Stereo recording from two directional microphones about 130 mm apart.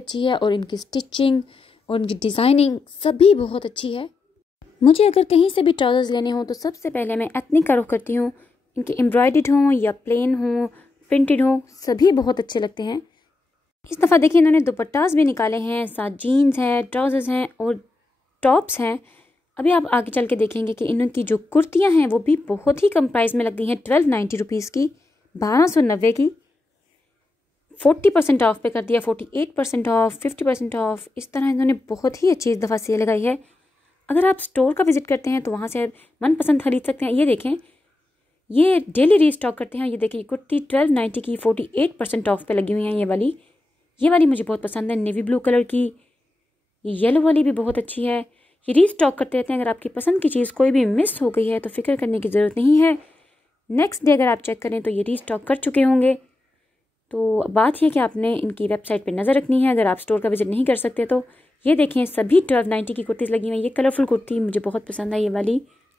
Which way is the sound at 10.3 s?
Centre (ahead or behind).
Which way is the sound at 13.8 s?
20° left (ahead or behind).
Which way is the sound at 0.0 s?
35° left (ahead or behind).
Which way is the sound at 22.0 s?
15° left (ahead or behind).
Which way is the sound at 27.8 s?
15° left (ahead or behind).